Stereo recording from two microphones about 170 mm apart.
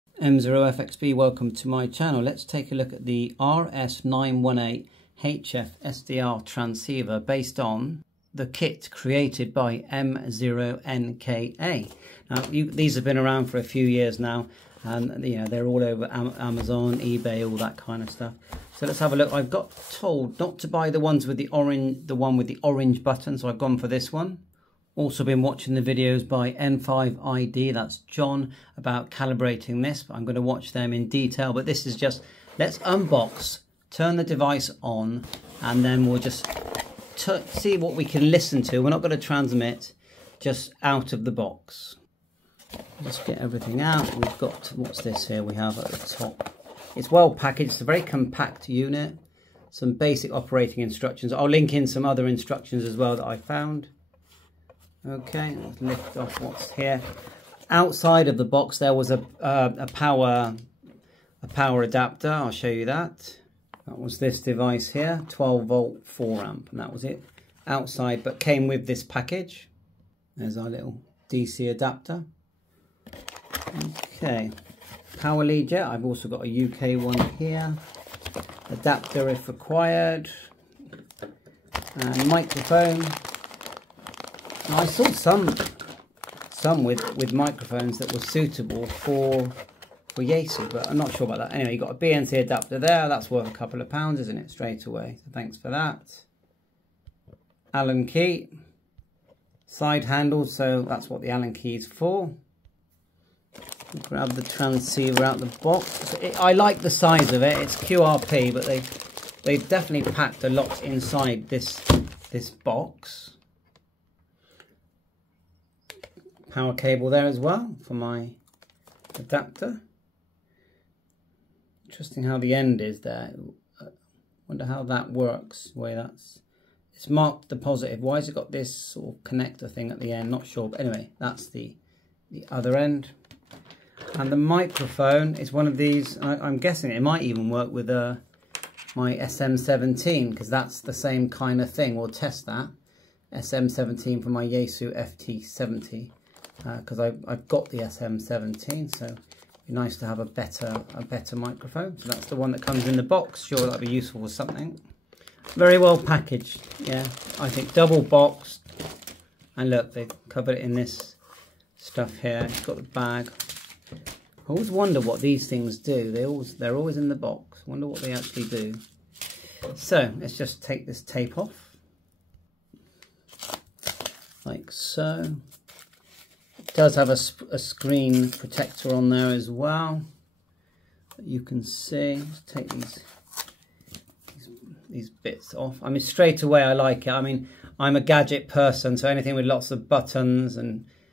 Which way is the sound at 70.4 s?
20° right (ahead or behind).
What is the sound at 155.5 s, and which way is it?
Speech, 10° left (ahead or behind).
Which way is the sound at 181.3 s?
30° left (ahead or behind).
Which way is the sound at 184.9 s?
Centre (ahead or behind).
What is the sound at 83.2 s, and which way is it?
Crumpling, 5° right (ahead or behind).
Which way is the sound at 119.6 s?
15° left (ahead or behind).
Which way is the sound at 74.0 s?
20° left (ahead or behind).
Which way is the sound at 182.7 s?
Centre (ahead or behind).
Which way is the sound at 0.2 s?
35° right (ahead or behind).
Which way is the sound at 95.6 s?
10° left (ahead or behind).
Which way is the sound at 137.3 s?
Centre (ahead or behind).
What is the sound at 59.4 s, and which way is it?
Speech, 5° left (ahead or behind).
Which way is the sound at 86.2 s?
15° left (ahead or behind).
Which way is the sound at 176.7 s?
25° left (ahead or behind).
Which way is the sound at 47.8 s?
5° left (ahead or behind).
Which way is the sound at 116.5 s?
20° right (ahead or behind).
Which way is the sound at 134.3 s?
10° right (ahead or behind).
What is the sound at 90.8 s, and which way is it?
Speech, 15° left (ahead or behind).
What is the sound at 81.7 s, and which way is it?
Crumpling, 5° left (ahead or behind).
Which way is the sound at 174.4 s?
25° left (ahead or behind).